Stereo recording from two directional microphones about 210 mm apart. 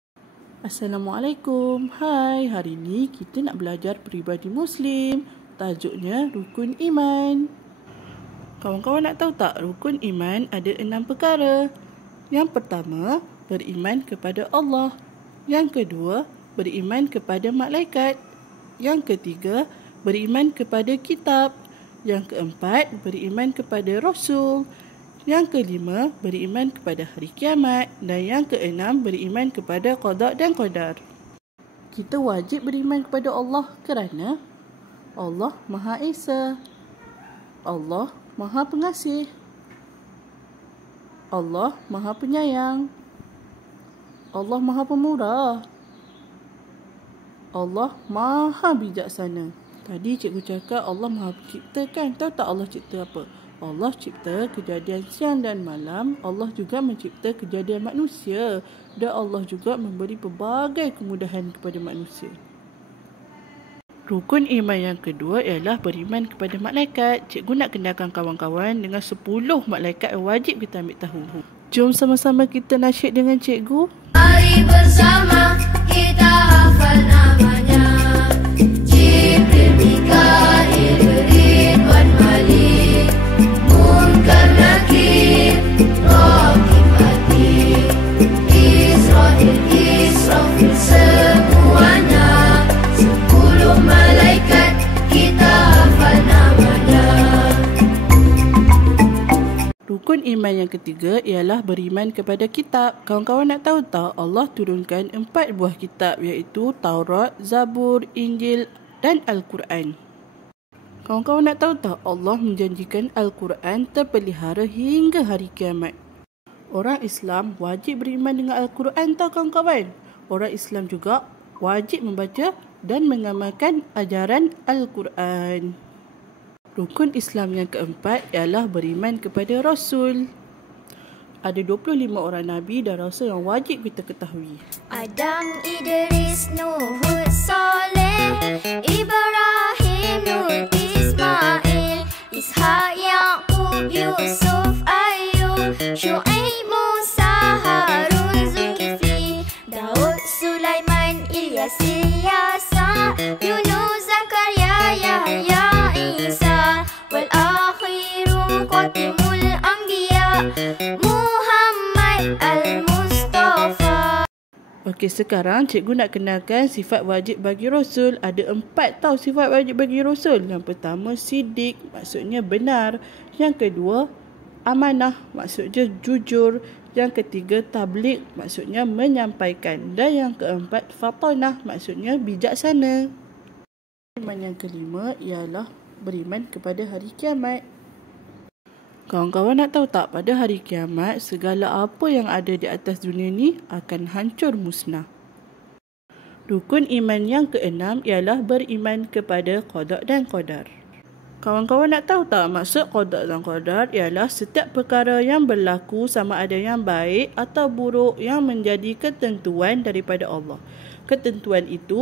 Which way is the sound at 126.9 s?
40° right (ahead or behind).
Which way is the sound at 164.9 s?
40° right (ahead or behind).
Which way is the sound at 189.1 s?
40° right (ahead or behind).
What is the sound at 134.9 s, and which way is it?
Music, centre (ahead or behind).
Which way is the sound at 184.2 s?
20° right (ahead or behind).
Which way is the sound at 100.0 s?
45° right (ahead or behind).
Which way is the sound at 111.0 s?
35° right (ahead or behind).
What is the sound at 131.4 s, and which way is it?
A woman's voice, 30° right (ahead or behind).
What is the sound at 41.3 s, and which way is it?
A woman's voice, 20° right (ahead or behind).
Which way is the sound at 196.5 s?
30° right (ahead or behind).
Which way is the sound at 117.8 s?
35° right (ahead or behind).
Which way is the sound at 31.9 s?
15° right (ahead or behind).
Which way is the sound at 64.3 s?
35° right (ahead or behind).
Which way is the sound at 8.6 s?
40° right (ahead or behind).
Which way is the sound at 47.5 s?
20° right (ahead or behind).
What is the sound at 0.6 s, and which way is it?
Speech, 25° right (ahead or behind).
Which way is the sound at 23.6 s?
45° right (ahead or behind).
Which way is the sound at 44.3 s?
20° right (ahead or behind).